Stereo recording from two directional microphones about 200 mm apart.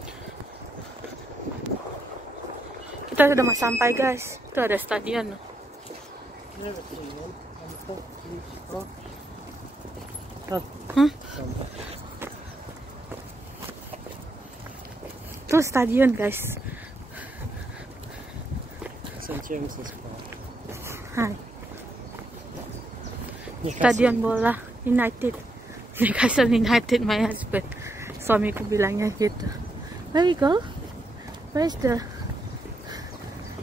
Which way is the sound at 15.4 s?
15° right (ahead or behind).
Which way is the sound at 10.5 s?
20° right (ahead or behind).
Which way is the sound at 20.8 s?
15° right (ahead or behind).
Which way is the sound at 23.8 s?
5° right (ahead or behind).